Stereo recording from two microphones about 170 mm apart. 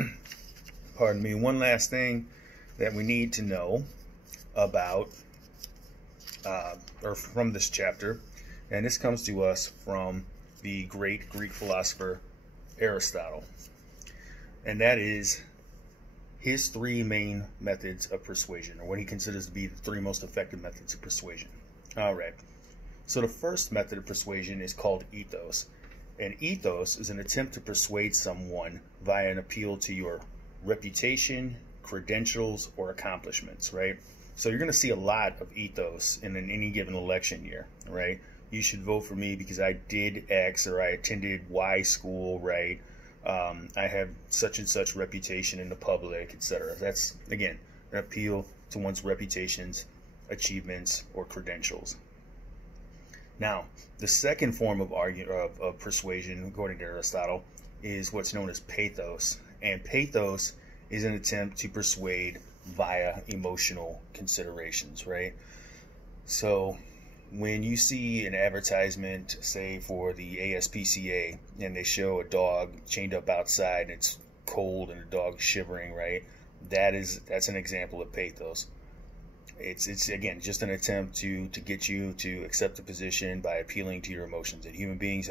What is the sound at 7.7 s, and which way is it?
Speech, centre (ahead or behind).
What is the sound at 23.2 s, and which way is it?
Speech, 25° left (ahead or behind).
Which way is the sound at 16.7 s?
10° left (ahead or behind).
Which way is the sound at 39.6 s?
10° left (ahead or behind).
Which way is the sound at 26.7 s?
10° left (ahead or behind).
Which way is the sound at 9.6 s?
20° left (ahead or behind).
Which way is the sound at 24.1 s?
10° left (ahead or behind).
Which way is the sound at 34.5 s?
15° left (ahead or behind).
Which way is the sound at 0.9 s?
5° left (ahead or behind).